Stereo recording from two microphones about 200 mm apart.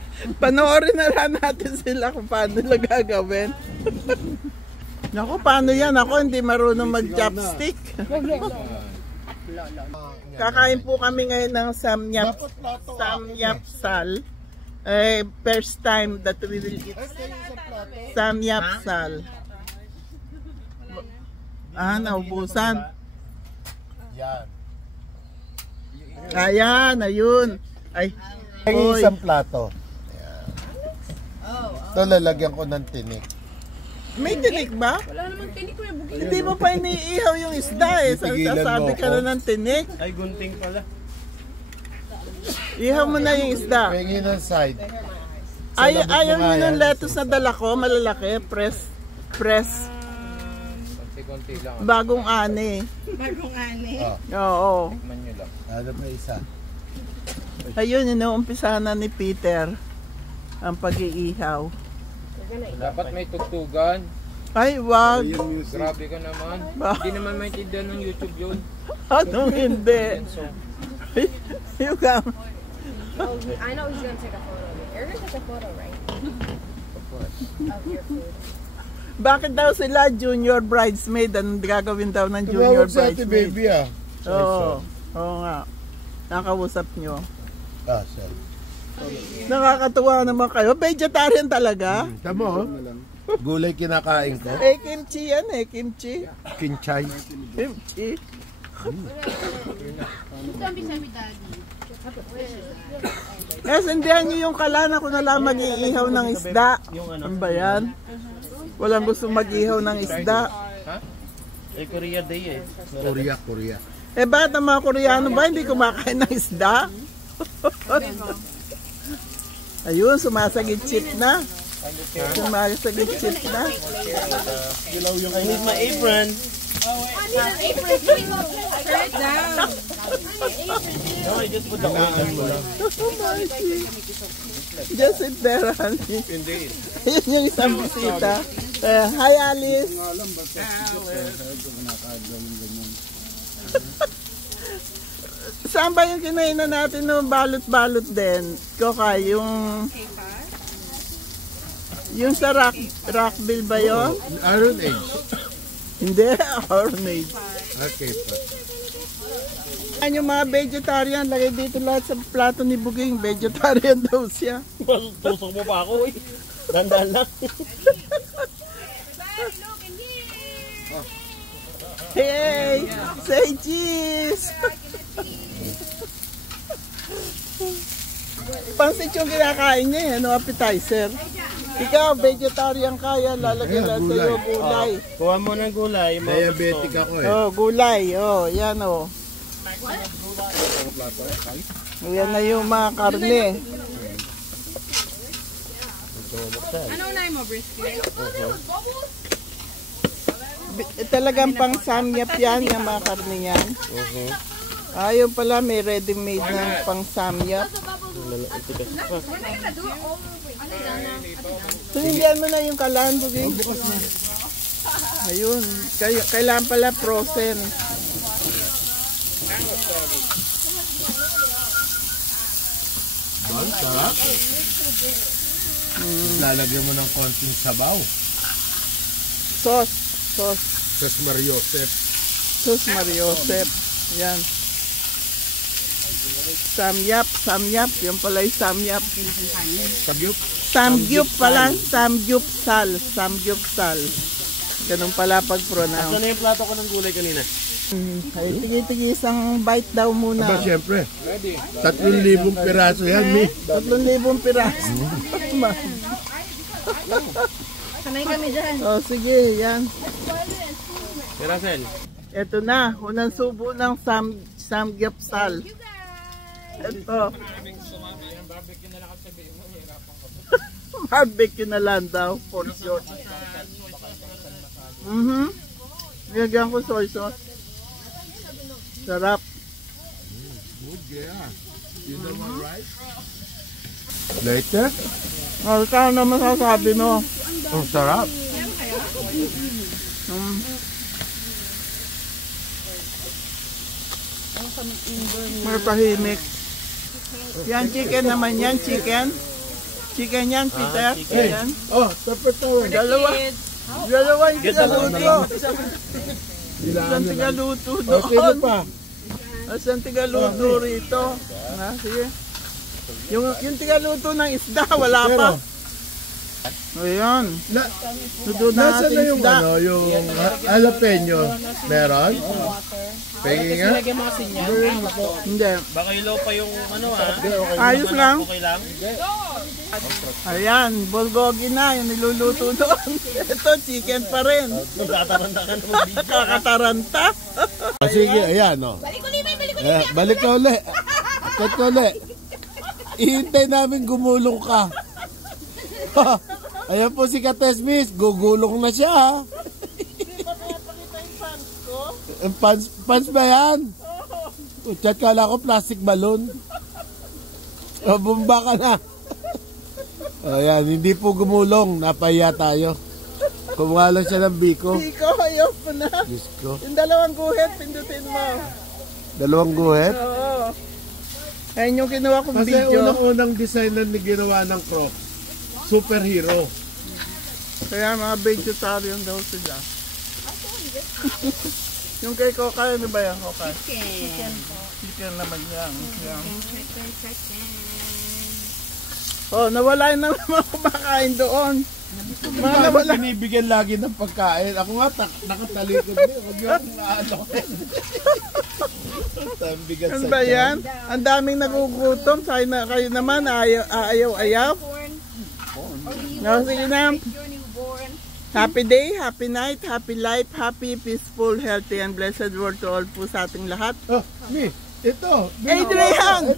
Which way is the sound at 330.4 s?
5° right (ahead or behind).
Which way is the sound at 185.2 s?
45° left (ahead or behind).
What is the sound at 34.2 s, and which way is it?
Speech, centre (ahead or behind).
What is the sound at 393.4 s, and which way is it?
Speech, 30° right (ahead or behind).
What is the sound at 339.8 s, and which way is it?
Speech, 35° right (ahead or behind).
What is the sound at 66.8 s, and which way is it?
Speech, centre (ahead or behind).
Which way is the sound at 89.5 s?
15° right (ahead or behind).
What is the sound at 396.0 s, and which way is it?
Speech, 5° left (ahead or behind).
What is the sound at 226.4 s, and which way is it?
Speech, 50° right (ahead or behind).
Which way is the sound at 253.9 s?
20° right (ahead or behind).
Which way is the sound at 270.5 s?
10° left (ahead or behind).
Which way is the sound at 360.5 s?
30° right (ahead or behind).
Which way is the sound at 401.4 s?
15° left (ahead or behind).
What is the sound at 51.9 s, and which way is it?
Speech, centre (ahead or behind).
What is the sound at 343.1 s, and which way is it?
Speech, 30° right (ahead or behind).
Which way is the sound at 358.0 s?
30° right (ahead or behind).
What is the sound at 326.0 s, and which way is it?
Speech, 55° left (ahead or behind).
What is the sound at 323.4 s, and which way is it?
Speech, 55° right (ahead or behind).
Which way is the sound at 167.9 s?
5° left (ahead or behind).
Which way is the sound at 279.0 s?
5° left (ahead or behind).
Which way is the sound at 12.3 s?
40° right (ahead or behind).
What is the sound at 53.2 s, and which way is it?
Speech, 45° right (ahead or behind).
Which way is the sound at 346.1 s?
30° right (ahead or behind).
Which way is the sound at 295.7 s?
Centre (ahead or behind).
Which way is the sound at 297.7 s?
5° right (ahead or behind).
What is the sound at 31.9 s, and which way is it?
Speech, 15° right (ahead or behind).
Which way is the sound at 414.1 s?
55° right (ahead or behind).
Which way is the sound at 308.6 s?
35° right (ahead or behind).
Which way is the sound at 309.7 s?
5° right (ahead or behind).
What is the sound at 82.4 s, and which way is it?
Speech, 45° right (ahead or behind).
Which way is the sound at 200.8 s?
5° left (ahead or behind).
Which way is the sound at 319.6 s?
55° right (ahead or behind).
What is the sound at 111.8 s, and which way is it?
Speech, 40° left (ahead or behind).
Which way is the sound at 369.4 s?
15° right (ahead or behind).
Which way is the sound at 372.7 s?
55° right (ahead or behind).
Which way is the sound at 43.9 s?
50° right (ahead or behind).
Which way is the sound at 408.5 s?
5° left (ahead or behind).